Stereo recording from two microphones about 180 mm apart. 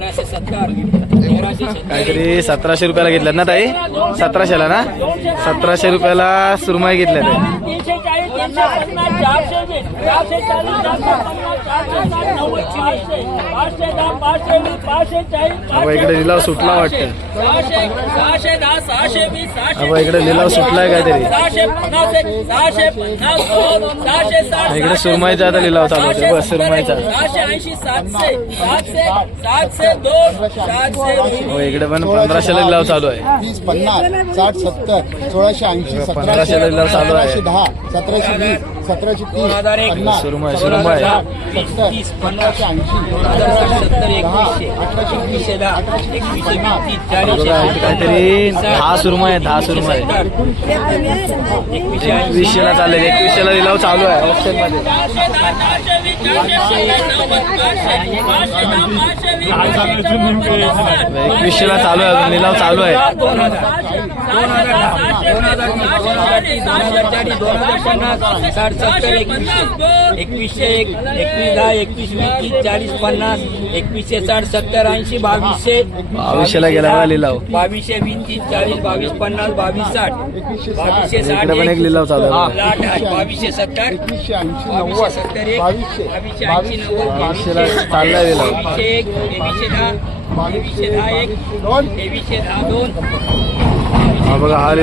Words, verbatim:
काहीतरी सतराशे रुपयाला घेतल्यात ना ताई, सतराशेला ना, सतराशे रुपयाला सुरमई घेतल्यात. इकडे लिलाव सुटला वाटतं, इकडे लिलाव सुटलाय काहीतरी, इकडे सुरमईचा आता लिलाव चालू होते. बस सुरमईचा इकडे पण पंधराशेला लिलाव चालू आहे. पन्नास साठ सत्तर सोळाशे ऐंशी पंधराशेला लिलाव चालू आहे. दहा सतराशे वीस सतराशे तीस सुरमई सुरमई सत्तर पंधराशे ऐंशी दहा अठराशे वीस अठराशे काहीतरी दहा सुरमई आहे. दहा सुरमई एकवीसशेला चालेल. एकवीसशेला लिलाव चालू आहे ऑप्शन मध्ये. एकवीसशेला चालू आहे, लिलाव चालू आहे. एकवीसशे एकवीस दहा एकवीस वीस चाळीस पन्नास एकवीसशे साठ सत्तर ऐंशी बावीसशे बावीसशेला गेला लिलाव. बावीसशे वीस तीस चाळीस बावीस पन्नास बावीस साठ बावीसशे साठ पण एक लिलाव चालू आहे. बावीसशे सत्तर एकवीसशे ऐंशी नव्वद सत्तर एक बावीसशे ऐंशी नव्वद बावीसशेला चाललाय लिलाव. एक तेवीसशे दहा बावीसशे दहा एक तेवीसशे दहा दोन. हा बघा हा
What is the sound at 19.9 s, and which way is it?
A man's voice, centre (ahead or behind).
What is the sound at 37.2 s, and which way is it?
Speech, 45° right (ahead or behind).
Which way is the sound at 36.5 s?
Centre (ahead or behind).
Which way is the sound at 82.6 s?
60° left (ahead or behind).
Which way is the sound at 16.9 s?
65° left (ahead or behind).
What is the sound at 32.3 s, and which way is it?
Speech, centre (ahead or behind).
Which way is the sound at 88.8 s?
70° left (ahead or behind).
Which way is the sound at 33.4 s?
35° right (ahead or behind).